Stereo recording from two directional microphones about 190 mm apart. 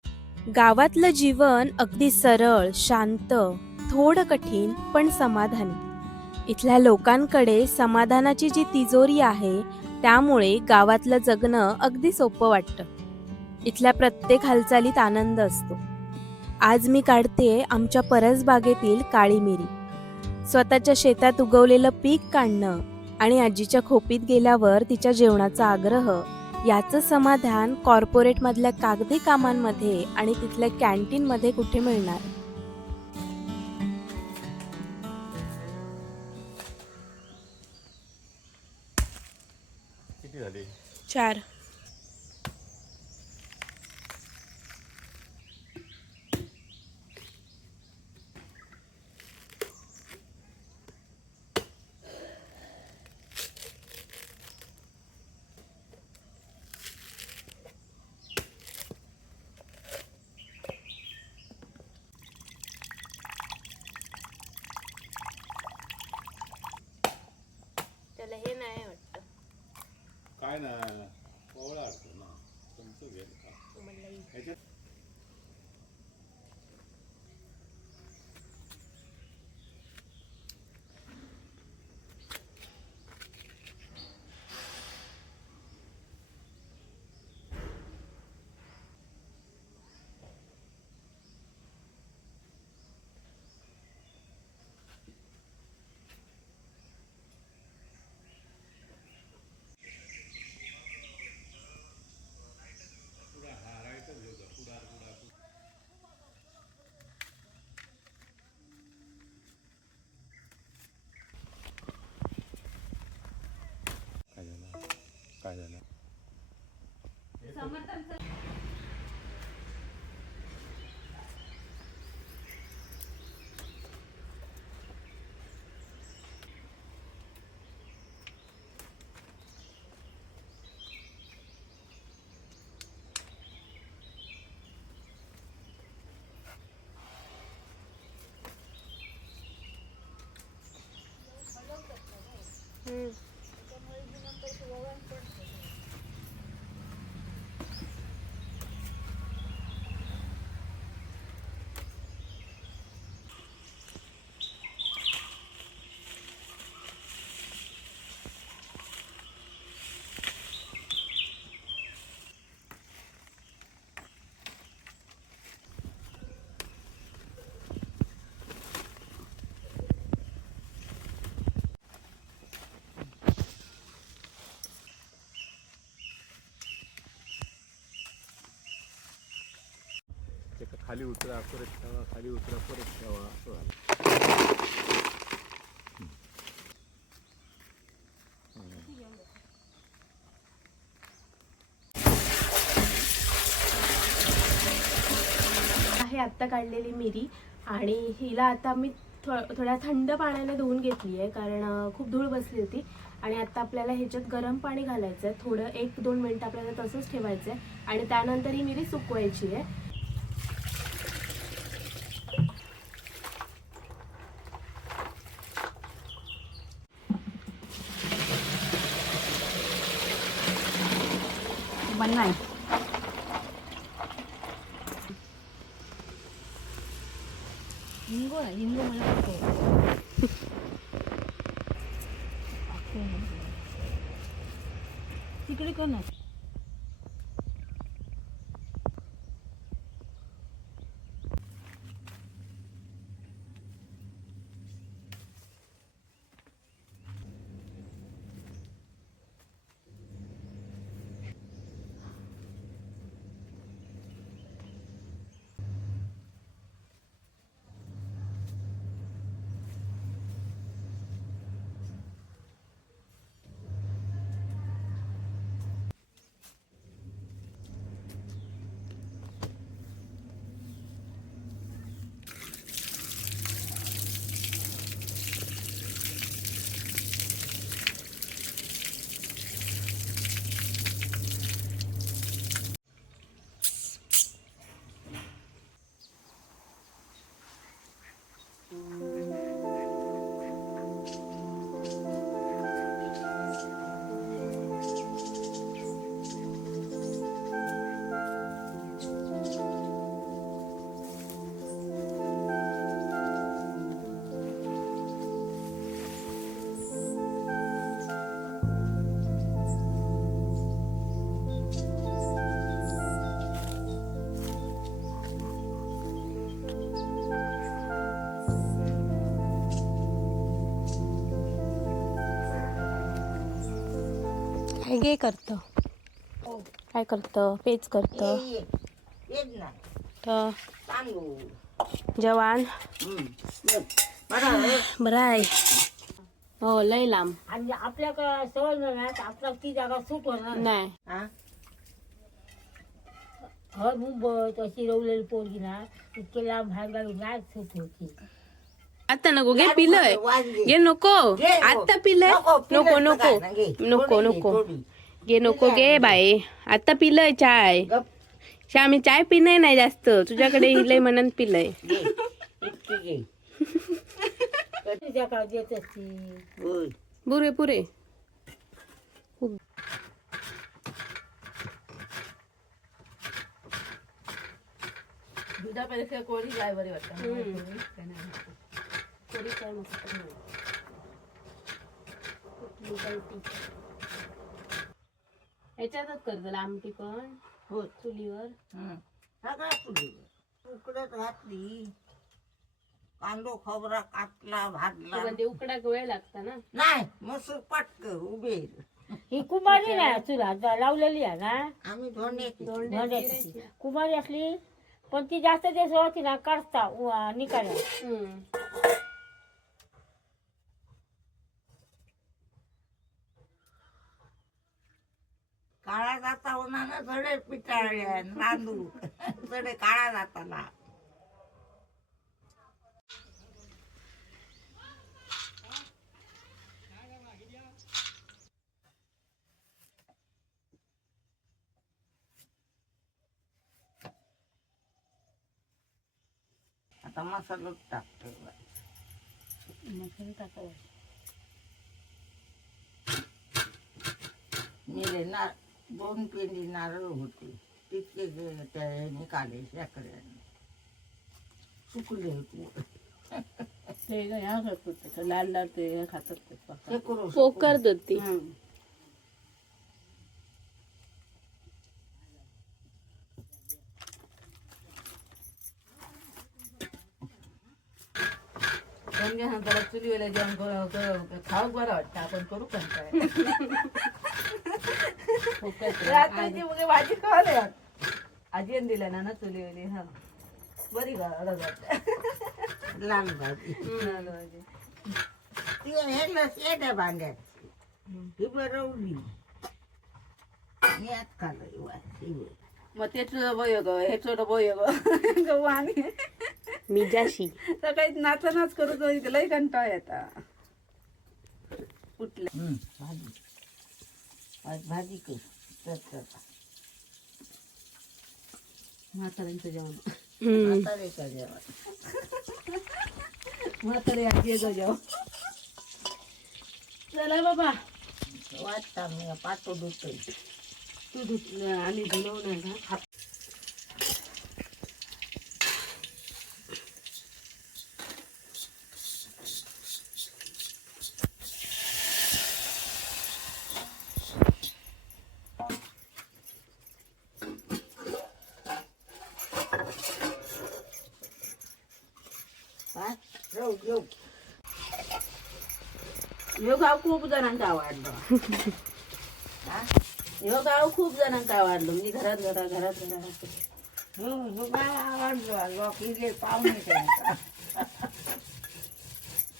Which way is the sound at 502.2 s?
Centre (ahead or behind).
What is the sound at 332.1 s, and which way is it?
Speech, 5° left (ahead or behind).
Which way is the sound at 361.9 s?
30° left (ahead or behind).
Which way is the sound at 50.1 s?
Centre (ahead or behind).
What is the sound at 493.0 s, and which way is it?
Speech, 5° right (ahead or behind).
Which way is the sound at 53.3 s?
Centre (ahead or behind).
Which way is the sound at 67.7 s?
Centre (ahead or behind).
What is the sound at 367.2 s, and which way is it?
Speech, 15° right (ahead or behind).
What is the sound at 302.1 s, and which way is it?
Music, centre (ahead or behind).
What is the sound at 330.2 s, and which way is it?
Speech, 5° left (ahead or behind).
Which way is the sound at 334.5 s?
25° left (ahead or behind).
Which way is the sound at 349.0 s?
10° right (ahead or behind).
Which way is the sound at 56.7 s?
Centre (ahead or behind).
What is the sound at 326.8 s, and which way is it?
Speech, 20° left (ahead or behind).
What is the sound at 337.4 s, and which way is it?
Speech, 15° left (ahead or behind).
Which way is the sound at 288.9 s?
Centre (ahead or behind).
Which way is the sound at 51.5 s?
Centre (ahead or behind).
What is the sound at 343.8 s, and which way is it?
Speech, centre (ahead or behind).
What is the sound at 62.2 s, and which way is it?
Drip, 5° left (ahead or behind).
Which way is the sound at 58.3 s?
Centre (ahead or behind).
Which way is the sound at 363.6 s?
10° left (ahead or behind).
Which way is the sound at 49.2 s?
Centre (ahead or behind).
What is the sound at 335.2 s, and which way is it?
Speech, 15° left (ahead or behind).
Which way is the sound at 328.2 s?
5° left (ahead or behind).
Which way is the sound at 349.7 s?
15° right (ahead or behind).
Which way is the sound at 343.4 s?
5° left (ahead or behind).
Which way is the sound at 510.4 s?
15° right (ahead or behind).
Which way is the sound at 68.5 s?
Centre (ahead or behind).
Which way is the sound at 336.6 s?
30° right (ahead or behind).